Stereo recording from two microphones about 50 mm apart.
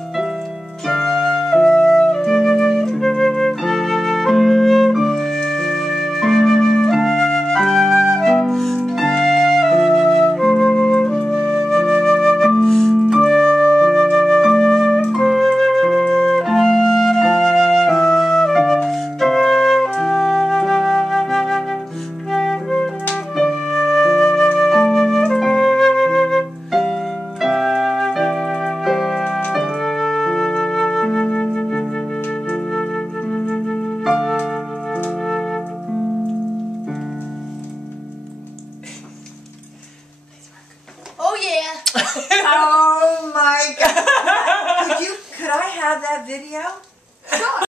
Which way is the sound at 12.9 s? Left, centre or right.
Centre.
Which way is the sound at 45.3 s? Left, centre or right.
Left.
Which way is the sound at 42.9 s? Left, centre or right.
Centre.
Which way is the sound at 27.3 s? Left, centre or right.
Centre.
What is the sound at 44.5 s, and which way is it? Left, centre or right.
Chuckle, centre.